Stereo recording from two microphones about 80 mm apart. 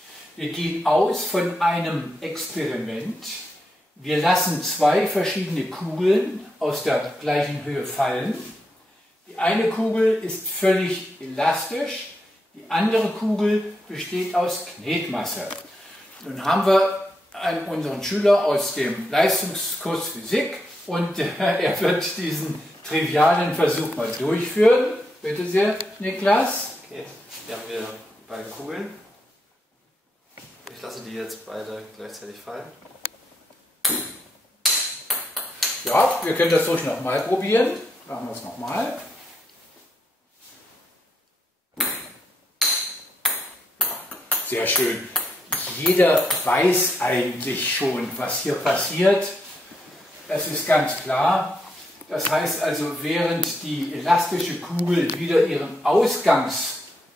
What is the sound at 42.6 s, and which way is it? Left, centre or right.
Hammer, centre.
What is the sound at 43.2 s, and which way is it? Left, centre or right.
Ping, centre.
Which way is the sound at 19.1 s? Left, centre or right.
Centre.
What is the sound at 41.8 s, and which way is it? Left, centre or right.
Ping, centre.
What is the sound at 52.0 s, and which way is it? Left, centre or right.
Speech, centre.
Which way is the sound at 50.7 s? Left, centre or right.
Centre.